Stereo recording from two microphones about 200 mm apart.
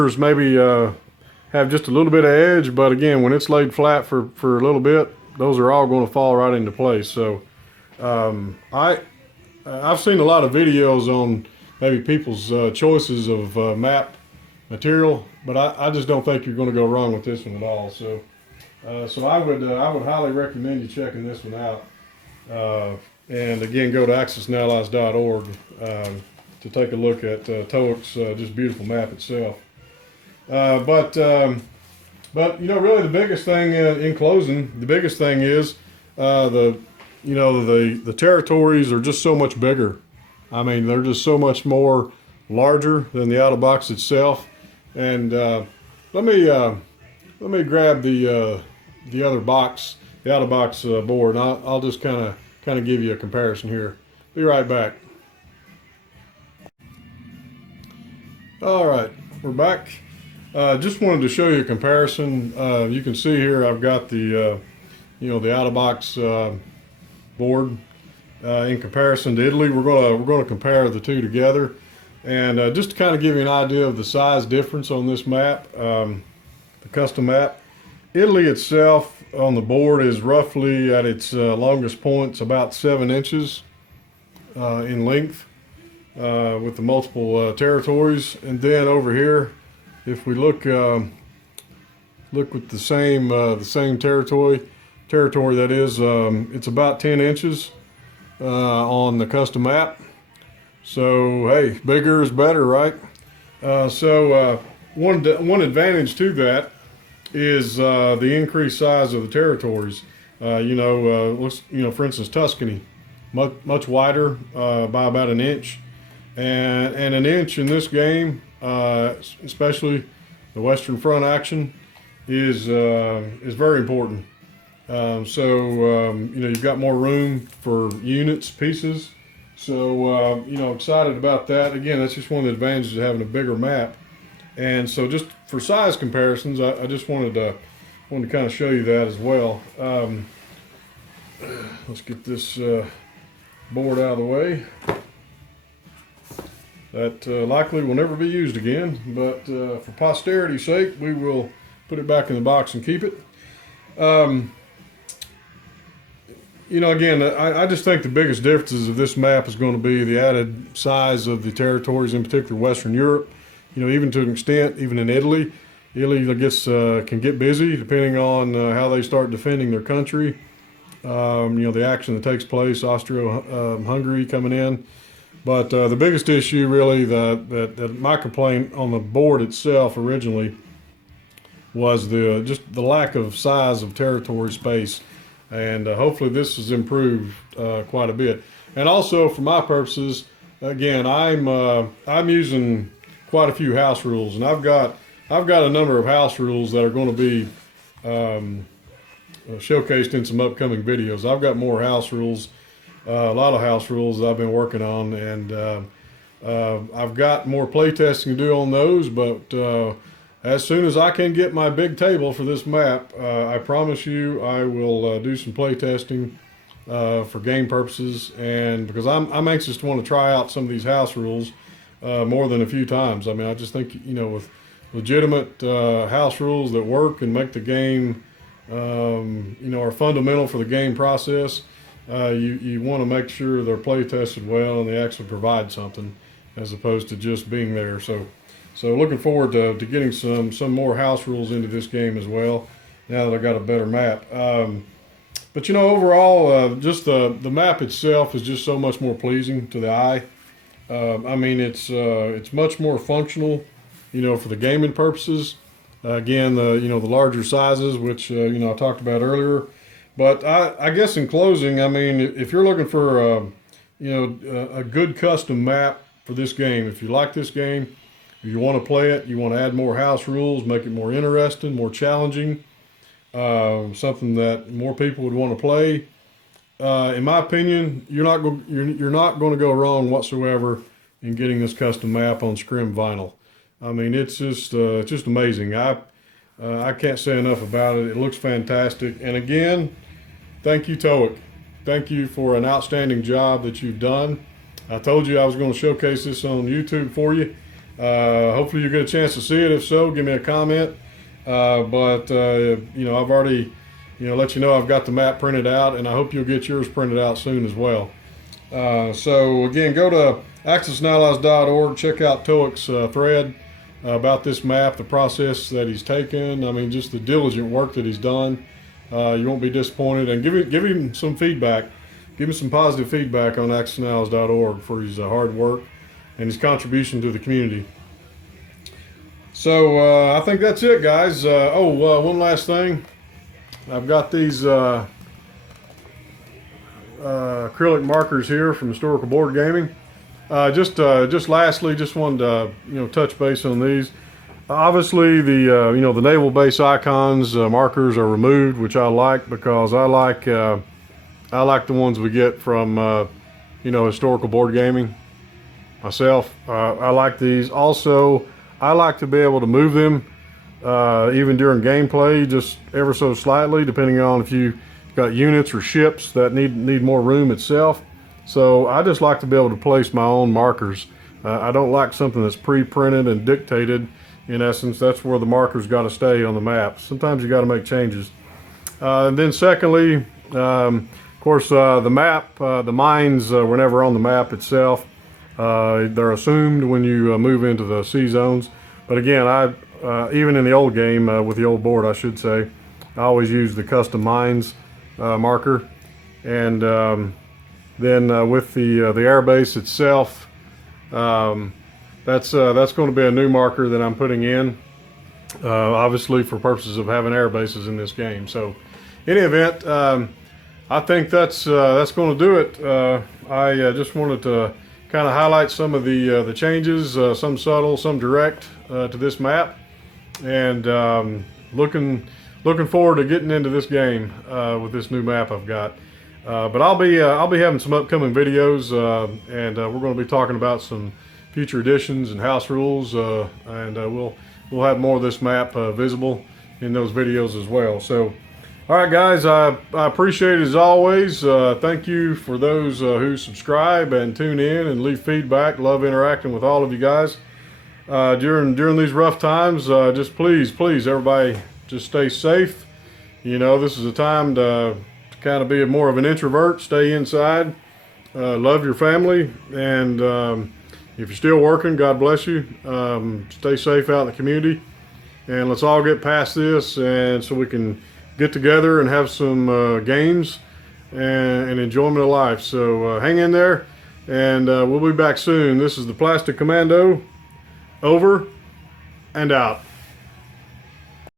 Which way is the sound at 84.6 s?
40° left (ahead or behind).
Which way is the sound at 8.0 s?
15° left (ahead or behind).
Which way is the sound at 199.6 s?
40° left (ahead or behind).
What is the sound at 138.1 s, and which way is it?
Speech, 45° left (ahead or behind).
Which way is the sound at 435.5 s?
Centre (ahead or behind).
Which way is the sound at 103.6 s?
45° left (ahead or behind).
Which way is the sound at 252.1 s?
40° left (ahead or behind).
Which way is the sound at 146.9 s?
50° left (ahead or behind).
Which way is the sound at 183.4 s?
30° left (ahead or behind).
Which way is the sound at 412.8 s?
5° right (ahead or behind).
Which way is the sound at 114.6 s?
40° left (ahead or behind).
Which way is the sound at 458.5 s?
Centre (ahead or behind).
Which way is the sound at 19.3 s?
50° left (ahead or behind).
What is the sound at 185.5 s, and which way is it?
Speech, 45° left (ahead or behind).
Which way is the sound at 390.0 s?
10° right (ahead or behind).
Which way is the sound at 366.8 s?
15° right (ahead or behind).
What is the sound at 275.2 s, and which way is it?
Speech, 40° left (ahead or behind).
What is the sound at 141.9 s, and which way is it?
Speech, 50° left (ahead or behind).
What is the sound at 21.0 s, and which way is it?
Speech, 45° left (ahead or behind).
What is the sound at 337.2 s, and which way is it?
Speech, 10° right (ahead or behind).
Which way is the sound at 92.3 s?
40° left (ahead or behind).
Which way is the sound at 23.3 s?
50° left (ahead or behind).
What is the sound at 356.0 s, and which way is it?
Speech, centre (ahead or behind).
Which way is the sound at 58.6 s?
30° left (ahead or behind).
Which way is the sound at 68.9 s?
45° left (ahead or behind).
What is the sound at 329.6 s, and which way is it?
Speech, 40° left (ahead or behind).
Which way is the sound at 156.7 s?
45° left (ahead or behind).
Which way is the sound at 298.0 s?
45° left (ahead or behind).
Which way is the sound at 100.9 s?
35° left (ahead or behind).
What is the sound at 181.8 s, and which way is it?
Speech, 35° left (ahead or behind).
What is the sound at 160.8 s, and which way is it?
Speech, 35° left (ahead or behind).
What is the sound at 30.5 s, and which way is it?
Speech, 50° left (ahead or behind).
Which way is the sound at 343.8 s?
5° right (ahead or behind).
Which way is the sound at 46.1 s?
35° left (ahead or behind).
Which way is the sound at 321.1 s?
40° left (ahead or behind).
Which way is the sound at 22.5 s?
50° left (ahead or behind).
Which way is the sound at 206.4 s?
40° left (ahead or behind).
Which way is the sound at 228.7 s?
40° left (ahead or behind).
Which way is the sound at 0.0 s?
5° right (ahead or behind).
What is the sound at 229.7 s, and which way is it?
Speech, 40° left (ahead or behind).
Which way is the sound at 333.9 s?
25° left (ahead or behind).